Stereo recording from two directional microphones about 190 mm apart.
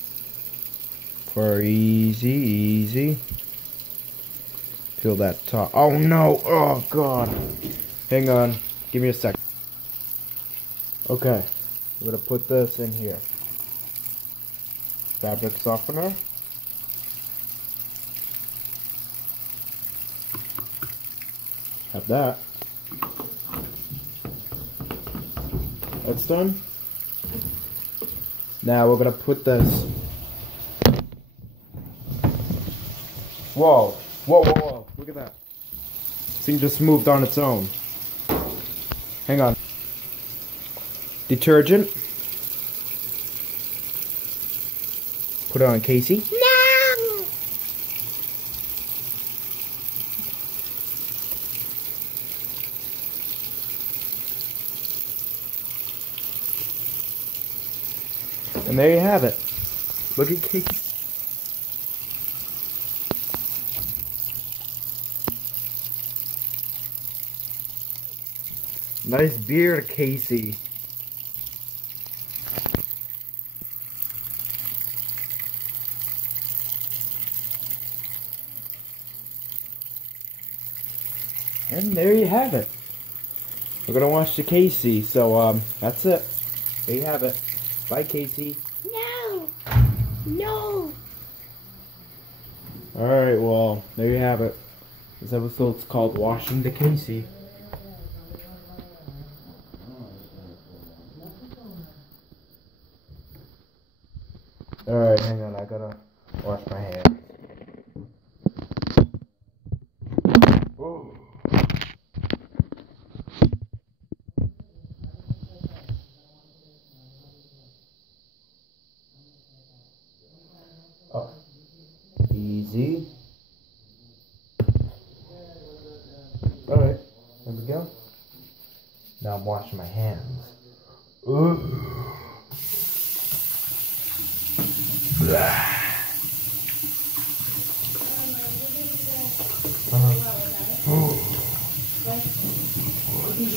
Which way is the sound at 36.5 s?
10° left (ahead or behind).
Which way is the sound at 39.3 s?
5° left (ahead or behind).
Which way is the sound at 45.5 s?
5° left (ahead or behind).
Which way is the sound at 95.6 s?
25° left (ahead or behind).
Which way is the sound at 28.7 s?
25° left (ahead or behind).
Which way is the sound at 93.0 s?
35° left (ahead or behind).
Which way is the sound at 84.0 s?
25° left (ahead or behind).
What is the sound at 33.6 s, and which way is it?
Speech, 25° left (ahead or behind).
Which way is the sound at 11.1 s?
20° left (ahead or behind).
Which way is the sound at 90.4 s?
25° left (ahead or behind).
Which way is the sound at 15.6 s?
20° left (ahead or behind).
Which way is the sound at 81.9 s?
20° left (ahead or behind).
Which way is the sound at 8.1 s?
5° left (ahead or behind).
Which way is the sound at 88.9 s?
20° left (ahead or behind).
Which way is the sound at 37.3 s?
Centre (ahead or behind).